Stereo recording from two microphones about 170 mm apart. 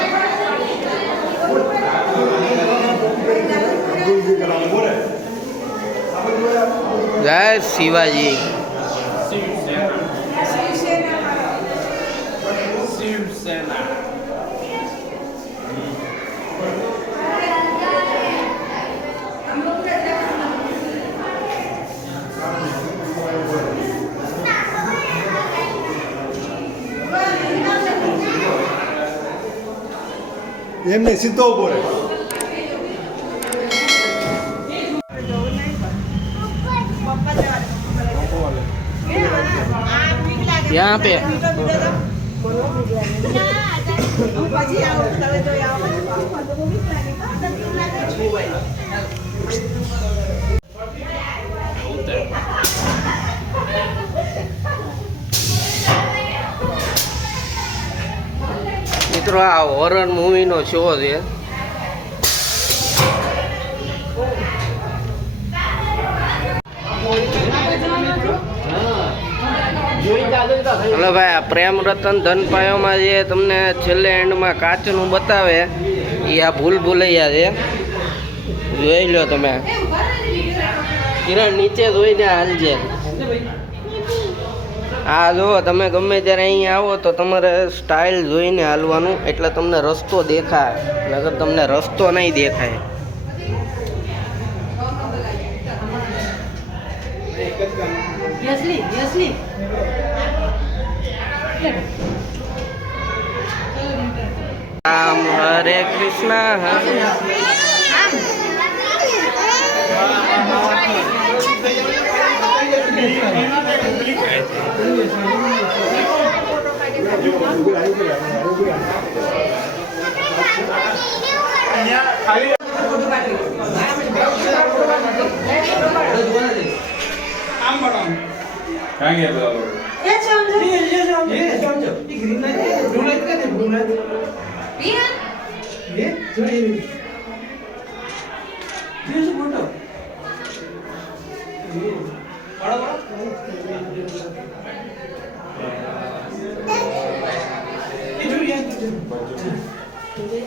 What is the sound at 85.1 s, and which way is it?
Speech, 10° left (ahead or behind).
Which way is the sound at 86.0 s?
10° left (ahead or behind).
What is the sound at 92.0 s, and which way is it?
A man's voice, 5° left (ahead or behind).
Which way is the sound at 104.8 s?
5° left (ahead or behind).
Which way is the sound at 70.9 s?
15° left (ahead or behind).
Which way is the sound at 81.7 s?
45° left (ahead or behind).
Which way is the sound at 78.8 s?
35° left (ahead or behind).